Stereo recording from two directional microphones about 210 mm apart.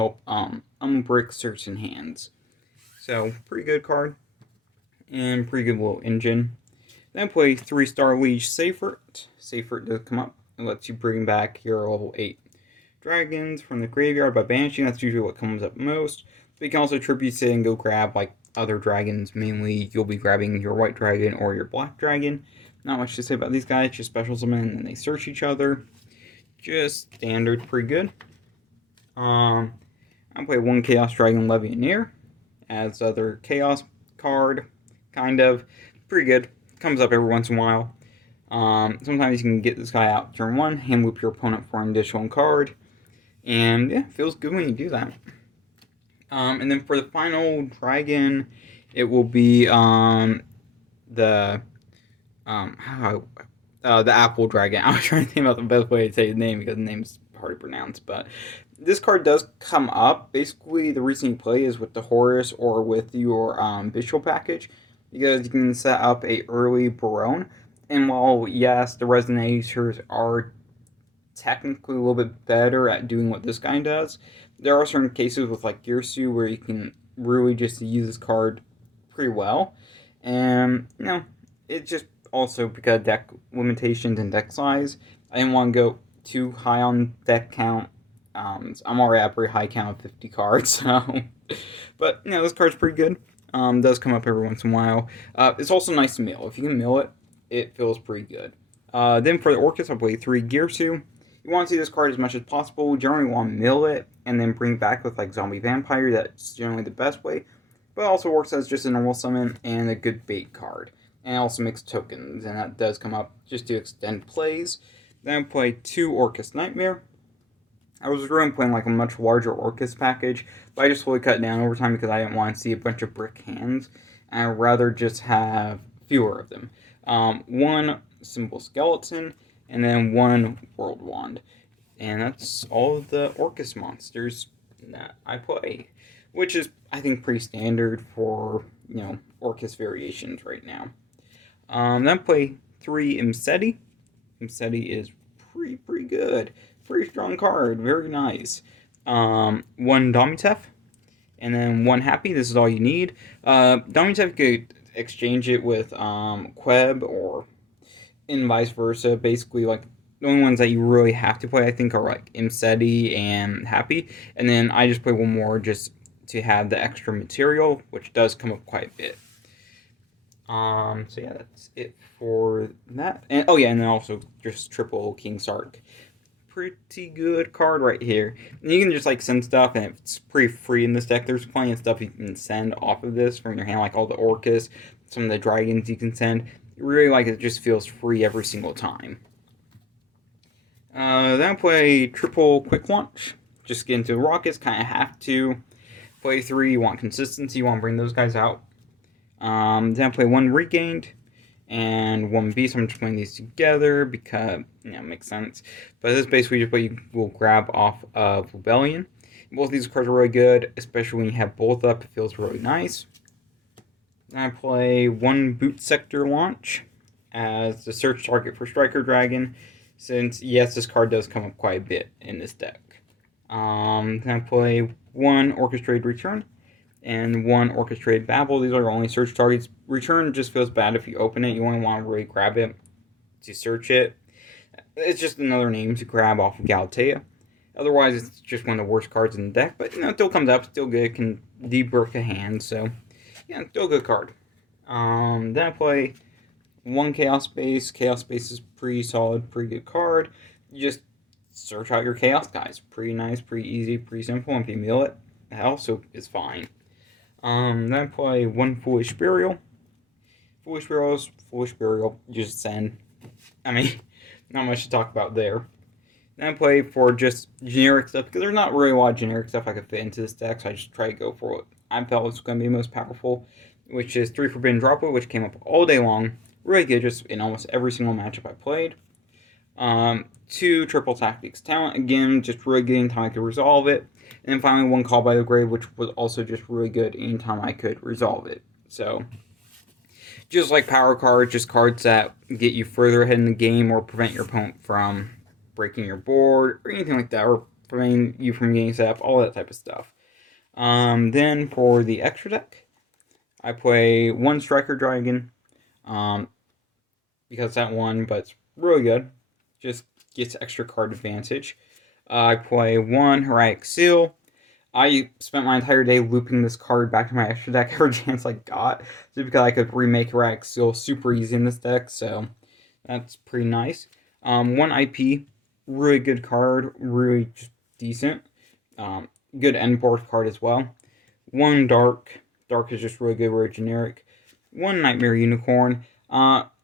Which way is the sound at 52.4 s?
60° left (ahead or behind).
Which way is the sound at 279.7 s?
40° left (ahead or behind).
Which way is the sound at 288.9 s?
35° left (ahead or behind).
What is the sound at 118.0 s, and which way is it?
Speech, 20° left (ahead or behind).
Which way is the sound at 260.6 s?
35° left (ahead or behind).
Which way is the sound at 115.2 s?
35° left (ahead or behind).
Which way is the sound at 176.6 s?
50° left (ahead or behind).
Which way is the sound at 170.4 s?
60° left (ahead or behind).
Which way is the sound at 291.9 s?
45° left (ahead or behind).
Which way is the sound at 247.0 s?
20° left (ahead or behind).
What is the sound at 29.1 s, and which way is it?
Speech, 60° left (ahead or behind).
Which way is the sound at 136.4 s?
40° left (ahead or behind).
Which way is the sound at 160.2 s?
40° left (ahead or behind).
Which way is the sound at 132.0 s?
45° left (ahead or behind).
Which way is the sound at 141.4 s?
40° left (ahead or behind).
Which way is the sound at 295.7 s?
35° left (ahead or behind).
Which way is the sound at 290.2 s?
45° left (ahead or behind).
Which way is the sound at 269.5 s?
25° left (ahead or behind).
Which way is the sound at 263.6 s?
45° left (ahead or behind).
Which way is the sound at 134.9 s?
60° left (ahead or behind).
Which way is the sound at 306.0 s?
35° left (ahead or behind).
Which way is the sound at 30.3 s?
40° left (ahead or behind).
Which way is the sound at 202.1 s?
35° left (ahead or behind).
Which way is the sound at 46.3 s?
50° left (ahead or behind).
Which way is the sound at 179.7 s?
40° left (ahead or behind).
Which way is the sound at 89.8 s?
20° left (ahead or behind).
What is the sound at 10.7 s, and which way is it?
Speech, 30° left (ahead or behind).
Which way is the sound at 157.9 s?
25° left (ahead or behind).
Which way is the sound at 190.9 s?
45° left (ahead or behind).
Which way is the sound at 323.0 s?
40° left (ahead or behind).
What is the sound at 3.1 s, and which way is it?
Speech, 55° left (ahead or behind).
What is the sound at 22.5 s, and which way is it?
Speech, 25° left (ahead or behind).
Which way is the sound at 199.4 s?
30° left (ahead or behind).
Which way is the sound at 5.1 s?
55° left (ahead or behind).